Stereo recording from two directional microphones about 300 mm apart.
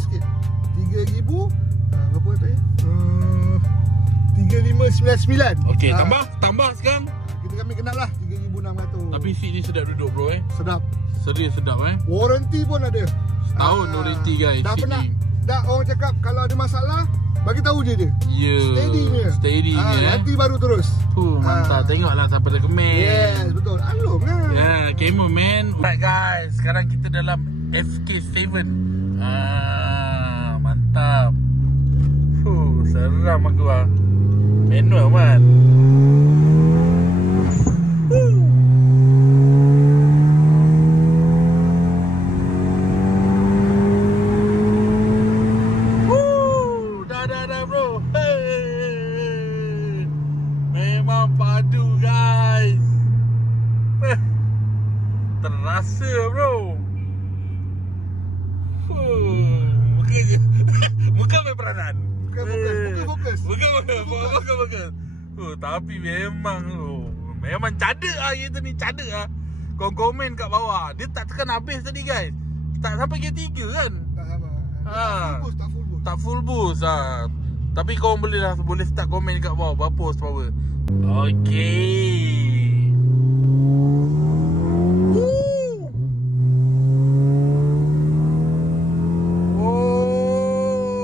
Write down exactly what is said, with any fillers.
tiga ribu berapa tu ya? tiga lima sembilan sembilan. Okey, ha. tambah tambah sekarang. Kita kami kenal lah tiga ribu enam ratus. Tapi seat ni sedap duduk bro eh. Sedap. Serius sedap eh. Warranty pun ada. Setahun ha. warranty guys. Dah pernah ni. Dah orang cakap kalau ada masalah bagi tahu je dia. Ya. Yeah. Steady je. Steady ha, je. Nanti eh. baru terus. Huh, mantap. Ha. Tengoklah siapa dah komen. Yes, betul. Alum kan. Ya, yeah, camo man. Alright guys, sekarang kita dalam F K tujuh. Ah, mantap. Huh, seram aku ah. Manual man. Terasa bro. Fuh, bukan bukan main peranan. Bukan fokus, bukan fokus. Bukan fokus, bukan fokus. Oh, tapi memang oh, memang cadak ah kita ni, cadak ah. Kau komen kat bawah. Dia tak tekan habis tadi guys. Tak sampai gear tiga kan? Tak apa. Ha. Tak full boost, tak full boost. Tak full boost ah. Tapi kau boleh lah boleh start komen kat bawah berapa horsepower. Okey.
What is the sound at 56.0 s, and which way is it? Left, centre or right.
Vehicle, centre.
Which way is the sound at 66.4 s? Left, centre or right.
Centre.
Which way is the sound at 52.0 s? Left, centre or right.
Left.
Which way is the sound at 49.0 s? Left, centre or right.
Left.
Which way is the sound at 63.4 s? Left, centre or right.
Right.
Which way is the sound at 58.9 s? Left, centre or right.
Right.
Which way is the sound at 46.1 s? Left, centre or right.
Centre.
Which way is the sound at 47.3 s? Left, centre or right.
Centre.